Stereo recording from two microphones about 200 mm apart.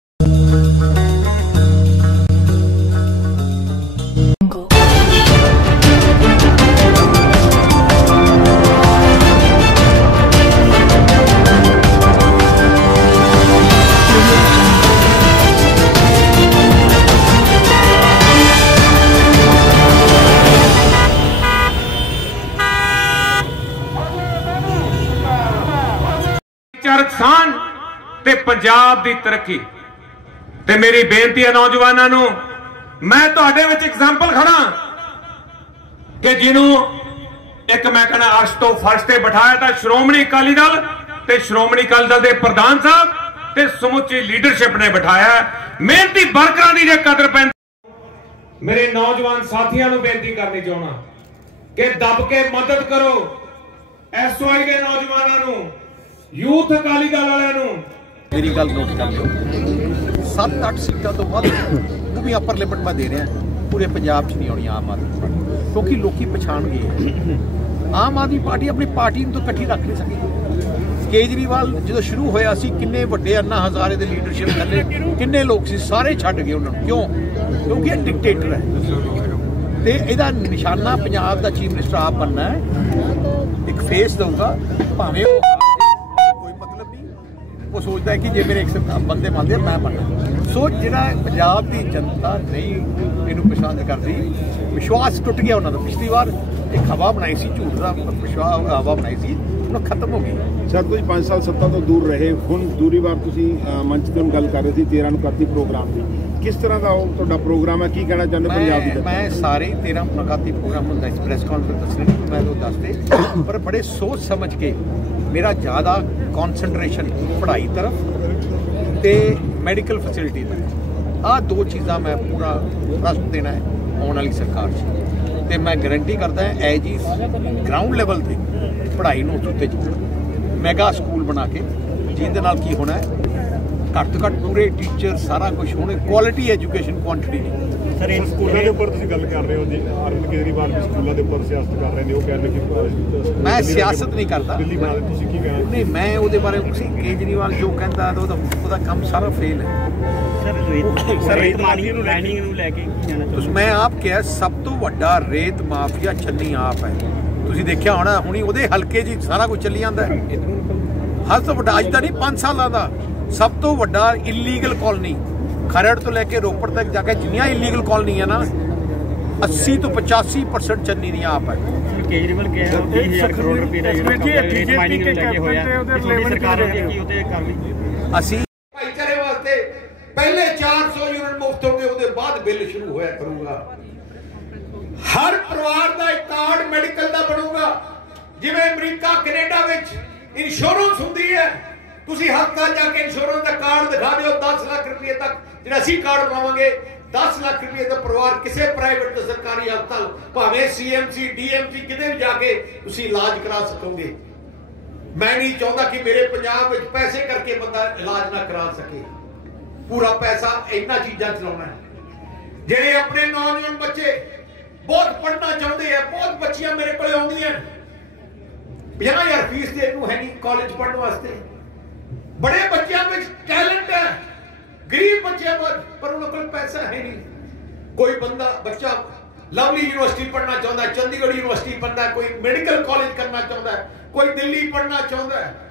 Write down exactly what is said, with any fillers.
किसान ते पंजाब दी तरक्की ते मेरी बेनती है नौजवानों नूं, मैं तुहाडे विच एग्जाम्पल खड़ा कि जिन्हों एक मैं कहना अर्श तो फर्श ते बिठाया था श्रोमणी अकाली दल ते श्रोमणी अकाली दल दे प्रधान साहब ते समुची लीडरशिप ने बिठाया। मेहनती वर्करां दी जे कदर पैंदी, मेरे नौजवान साथियों नूं बेनती करनी चाहना कि दब के मदद करो एस वाई के नौजवानों नूं, यूथ अकाली दल वालियां नूं। मेरी गल नोट कर लो, सत्त अठ सीटां तो वध वो भी अपर लिमिट मैं दे रहा पूरे पंजाब च नहीं आनी आम आदमी पार्टी, क्योंकि लोग पछाण गए आम आदमी पार्टी अपनी पार्टी तो इकट्ठी रख नहीं सकी। केजरीवाल जो शुरू होया सी किन्ने वड्डे अन्ना हजारे दे लीडरशिप थले किन्ने लोग सी, सारे छड्ड गए उन्होंने। क्यों? क्योंकि यह डिक्टेटर है ते इहदा निशाना पंजाब दा चीफ मिनिस्टर आप बनना है, एक फेस दूंगा भावें कोई मतलब नहीं। वो सोचता है कि जे मेरे एक बंदे मानते मैं बनना। सो जिहड़ा पंजाब की जनता नहीं इनू पसंद करती, विश्वास टुट गया उन्होंने। पिछली बार एक हवा बनाई सी, झूठ का विश्वास हवा बनाई सी, उन्होंने खत्म हो गई। सर तुसीं पांच साल सत्ता तो दूर रहे, हुण दूरी बार तुसीं मंच ते गल कर रहे थे तेरह नूं करती प्रोग्राम की, किस तरह का तुहाडा प्रोग्राम है, की कहना चाहते पंजाब दी? मैं सारे तेरह मुलाकाती प्रोग्राम होंदा इस प्रेस कॉन्फ्रेंस दसने नहीं, मैं तो दसदे पर बड़े सोच समझ के मेरा ज़्यादा कॉन्सनट्रेशन पढ़ाई तरफ ते मैडिकल फैसिलिटी तक, आ दो चीज़ां मैं पूरा ट्रस्ट देना है आने वाली सरकार से। तो मैं गारंटी करता है एज ही ग्राउंड लैवल पर पढ़ाई नूं उत्ते चुकना, मैगा स्कूल बना के जिहदे नाल की होना है घट तो घट पूरे टीचर सारा कुछ होने, क्वालिटी एजुकेशन क्वांटिटी नहीं। सर इन स्कूलों के ऊपर तुसीं गल कर रहे हो जी, अरविंद केजरीवाल भी स्कूलों के ऊपर सियासत कर रहे हैं, वो कह रहे हैं कि मैं सियासत नहीं करता नहीं, मैं वो बारे केजरीवाल जो कहता तो वो काम सारा फेल है। मैं आप क्या सब तो वड्डा रेत माफिया चन्नी आप है, तुसीं देखिया होना हुणी उहदे हल्के जी सारा कुछ चली जाता है। हर तो वड्डा अज दा नहीं पांच साल का सब तो वड्डा इलीगल कॉलोनी खरड़ तो लैके रोपड़ तक जाके जिन्नियां इलीगल कॉलोनी है ना अस्सी तो पचासी परसेंट चन्नी दी आप है। केजरीवाल करोड़ रुपए भाईचारे वास्ते पहले चार सौ यूनिट मुफ्त होंगे, उसके बाद बिल शुरू होया करूंगा। हर परिवार का एक कार्ड मेडिकल का बनूगा, जिवें अमरीका कनेडा विच इंश्योरेंस हुंदी है, तुसी हस्पताल जाके इंश्योरेंस का कार्ड दिखा दिओ दस लाख रुपए तक, जिहड़ा असीं कार्ड बनावांगे दस लाख रुपए का परिवार किसी प्राइवेट तो सरकारी हस्पताल भावें C M C D M C किते भी जाके तुसी इलाज करा सकोगे। मैं नहीं चाहता कि मेरे पंजाब विच पैसे करके बंदा इलाज ना करा सके, पूरा पैसा इन्हां चीज़ां च लाउणा है। जिहड़े अपने नौजवान बच्चे बहुत पढ़ना चाहते हैं, बहुत बच्चियां मेरे को आउंदियां पचास हजार फीस दे नूं है नहीं कॉलेज पढ़ने वास्ते, बड़े बच्चों में टैलेंट है, गरीब बच्चे पर उन्होंने कोई पैसा है नहीं। कोई बंदा बच्चा लवली यूनिवर्सिटी पढ़ना चाहता है, चंडीगढ़ यूनिवर्सिटी पढ़ना है, कोई मेडिकल कॉलेज करना चाहता है, कोई दिल्ली पढ़ना चाहता है।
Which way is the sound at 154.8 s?
5° left (ahead or behind).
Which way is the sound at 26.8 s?
5° left (ahead or behind).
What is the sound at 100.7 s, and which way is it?
Speech, 40° right (ahead or behind).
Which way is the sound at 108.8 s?
5° left (ahead or behind).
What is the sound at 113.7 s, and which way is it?
Speech, 5° left (ahead or behind).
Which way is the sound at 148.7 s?
Centre (ahead or behind).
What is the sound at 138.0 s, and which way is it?
Speech, 45° right (ahead or behind).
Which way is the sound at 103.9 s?
35° right (ahead or behind).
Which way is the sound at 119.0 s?
5° left (ahead or behind).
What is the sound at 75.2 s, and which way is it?
Speech, 5° left (ahead or behind).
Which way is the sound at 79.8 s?
5° left (ahead or behind).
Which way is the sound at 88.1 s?
10° left (ahead or behind).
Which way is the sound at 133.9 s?
Centre (ahead or behind).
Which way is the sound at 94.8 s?
10° left (ahead or behind).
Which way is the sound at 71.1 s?
5° left (ahead or behind).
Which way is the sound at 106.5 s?
40° right (ahead or behind).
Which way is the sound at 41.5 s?
5° right (ahead or behind).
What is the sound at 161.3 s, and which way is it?
Speech, centre (ahead or behind).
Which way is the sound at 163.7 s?
5° left (ahead or behind).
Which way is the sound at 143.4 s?
Centre (ahead or behind).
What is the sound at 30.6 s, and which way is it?
A man's voice, centre (ahead or behind).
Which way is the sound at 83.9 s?
10° left (ahead or behind).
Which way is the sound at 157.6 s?
Centre (ahead or behind).